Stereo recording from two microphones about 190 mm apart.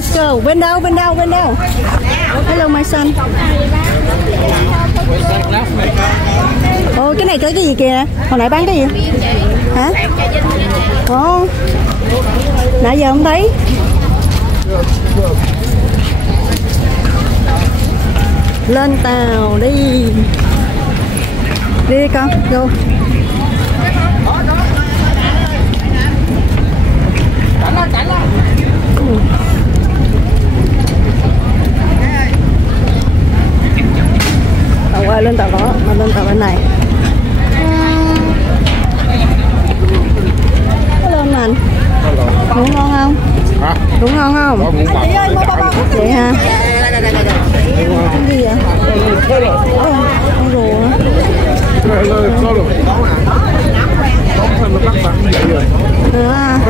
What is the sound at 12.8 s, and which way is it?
A woman's voice, 10° right (ahead or behind).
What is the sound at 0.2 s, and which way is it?
Speech, 30° left (ahead or behind).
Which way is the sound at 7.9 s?
Centre (ahead or behind).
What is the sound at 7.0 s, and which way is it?
Speech, 35° left (ahead or behind).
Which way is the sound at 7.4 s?
15° left (ahead or behind).